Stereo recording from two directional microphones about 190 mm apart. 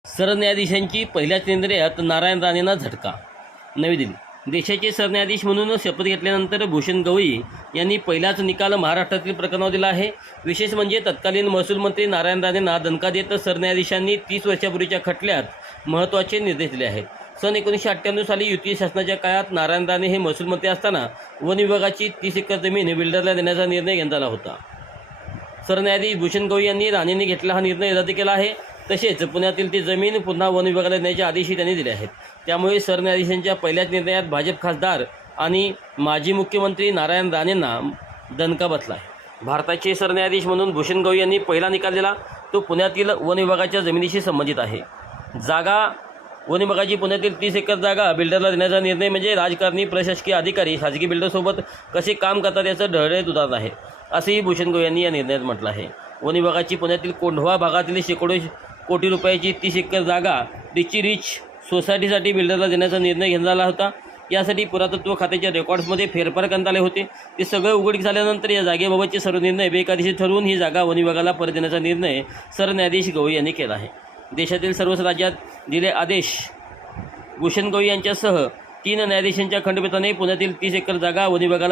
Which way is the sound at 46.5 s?
5° right (ahead or behind).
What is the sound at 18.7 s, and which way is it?
Speech, 10° right (ahead or behind).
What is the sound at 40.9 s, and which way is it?
A man's voice, centre (ahead or behind).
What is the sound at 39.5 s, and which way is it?
Speech, 5° right (ahead or behind).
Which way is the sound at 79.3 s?
5° left (ahead or behind).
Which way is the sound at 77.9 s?
5° right (ahead or behind).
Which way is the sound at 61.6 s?
Centre (ahead or behind).